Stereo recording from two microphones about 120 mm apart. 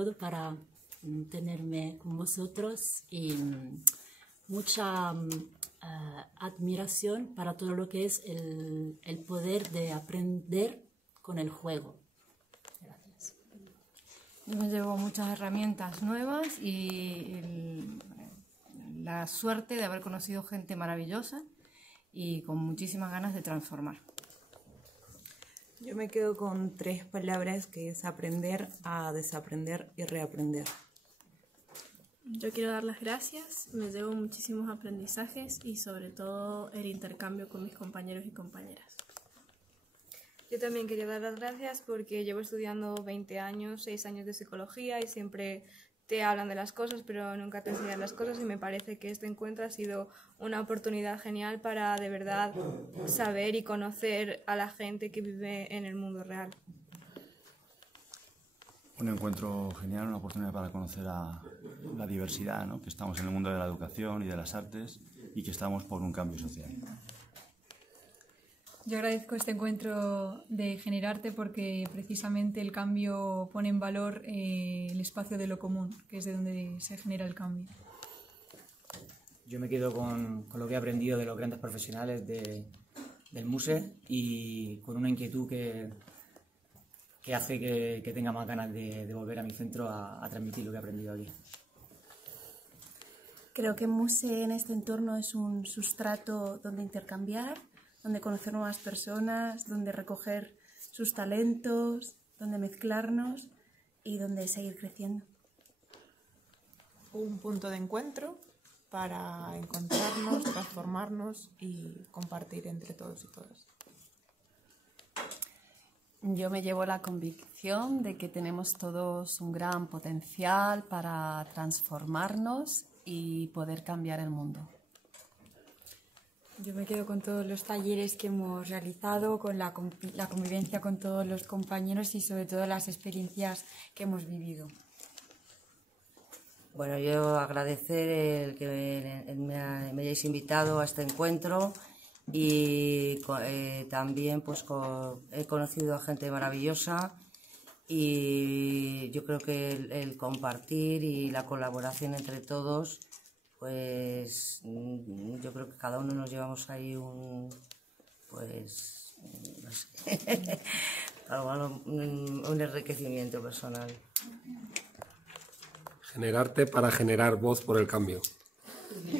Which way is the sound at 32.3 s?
10° right (ahead or behind).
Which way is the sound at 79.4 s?
5° right (ahead or behind).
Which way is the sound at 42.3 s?
5° right (ahead or behind).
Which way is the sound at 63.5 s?
5° right (ahead or behind).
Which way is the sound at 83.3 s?
15° right (ahead or behind).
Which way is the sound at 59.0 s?
10° right (ahead or behind).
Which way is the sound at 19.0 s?
10° right (ahead or behind).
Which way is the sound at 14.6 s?
15° right (ahead or behind).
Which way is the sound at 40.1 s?
5° right (ahead or behind).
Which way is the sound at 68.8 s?
10° right (ahead or behind).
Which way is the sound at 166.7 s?
10° right (ahead or behind).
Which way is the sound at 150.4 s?
15° right (ahead or behind).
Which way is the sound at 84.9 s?
15° right (ahead or behind).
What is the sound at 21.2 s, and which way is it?
Speech, 10° right (ahead or behind).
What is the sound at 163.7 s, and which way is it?
Speech, 5° left (ahead or behind).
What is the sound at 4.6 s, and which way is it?
Speech, 10° right (ahead or behind).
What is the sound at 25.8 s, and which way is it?
Speech, 5° right (ahead or behind).